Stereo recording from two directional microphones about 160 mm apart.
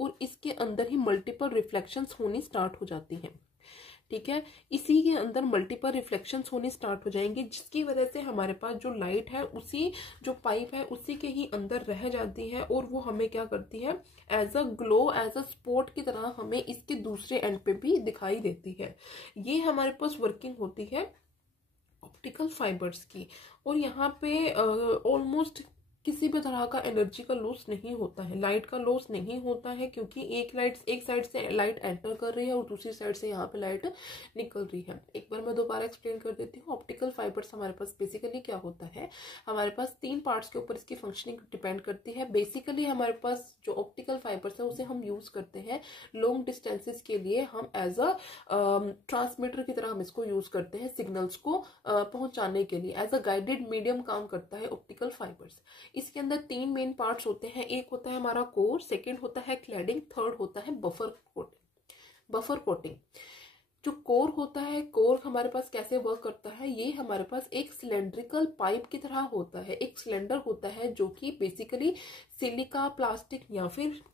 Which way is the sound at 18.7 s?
40° left (ahead or behind).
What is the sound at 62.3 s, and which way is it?
Speech, 25° left (ahead or behind).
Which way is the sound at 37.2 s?
25° left (ahead or behind).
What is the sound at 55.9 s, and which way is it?
Speech, 30° left (ahead or behind).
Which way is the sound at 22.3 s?
40° left (ahead or behind).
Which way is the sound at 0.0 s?
35° left (ahead or behind).